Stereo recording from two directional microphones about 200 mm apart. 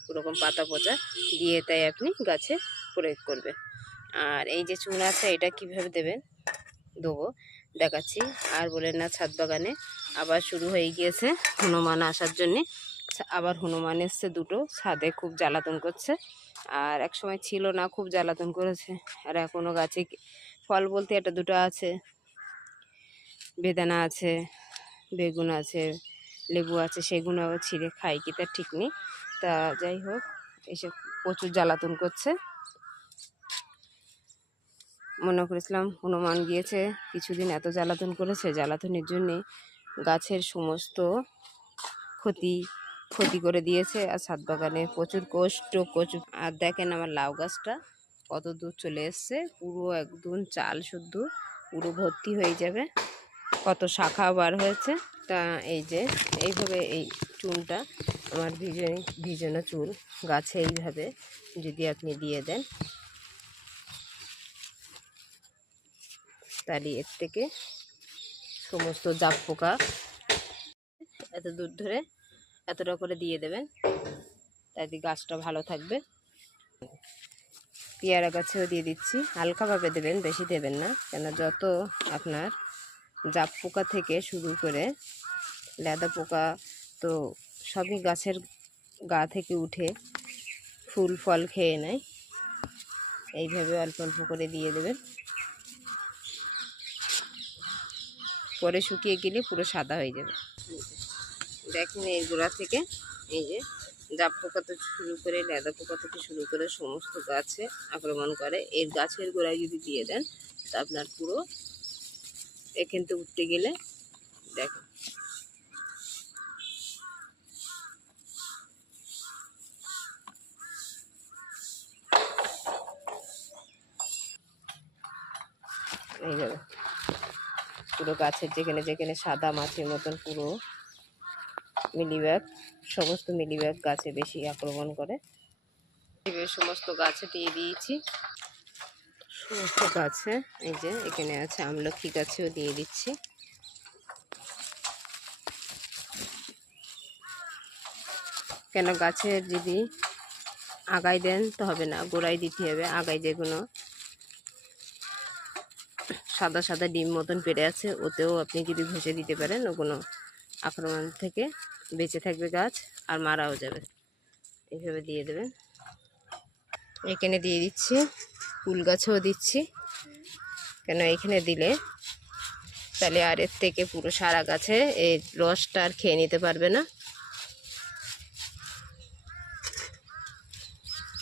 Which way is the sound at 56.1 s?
40° left (ahead or behind).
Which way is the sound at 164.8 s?
5° right (ahead or behind).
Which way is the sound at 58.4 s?
5° left (ahead or behind).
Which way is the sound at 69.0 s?
25° left (ahead or behind).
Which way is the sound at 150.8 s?
10° left (ahead or behind).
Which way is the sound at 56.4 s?
20° left (ahead or behind).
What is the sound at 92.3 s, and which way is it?
Crow, 35° left (ahead or behind).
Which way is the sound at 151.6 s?
Centre (ahead or behind).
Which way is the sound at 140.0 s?
5° left (ahead or behind).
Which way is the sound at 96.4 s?
35° left (ahead or behind).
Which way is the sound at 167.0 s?
5° right (ahead or behind).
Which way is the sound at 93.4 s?
35° left (ahead or behind).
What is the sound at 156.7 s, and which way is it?
Speech, 10° left (ahead or behind).